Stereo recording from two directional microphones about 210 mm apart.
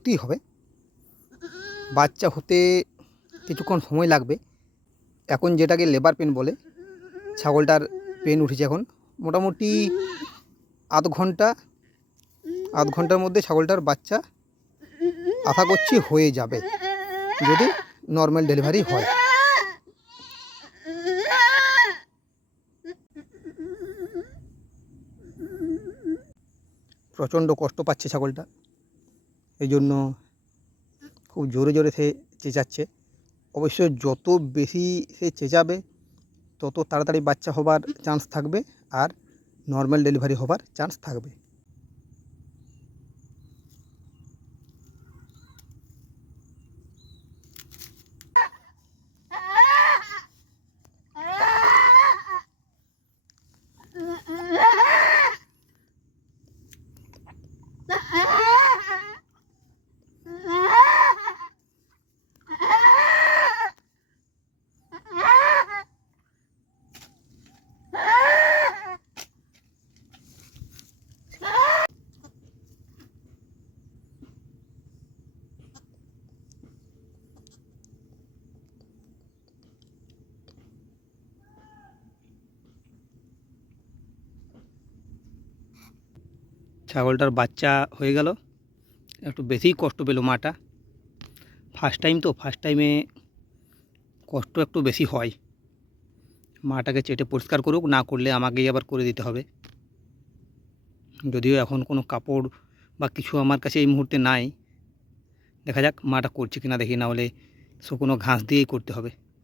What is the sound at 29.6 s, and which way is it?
Speech, 15° right (ahead or behind).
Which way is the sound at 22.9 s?
10° right (ahead or behind).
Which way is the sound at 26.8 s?
10° right (ahead or behind).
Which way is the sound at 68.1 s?
10° right (ahead or behind).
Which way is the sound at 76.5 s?
10° right (ahead or behind).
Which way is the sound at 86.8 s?
Centre (ahead or behind).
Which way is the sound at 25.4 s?
15° right (ahead or behind).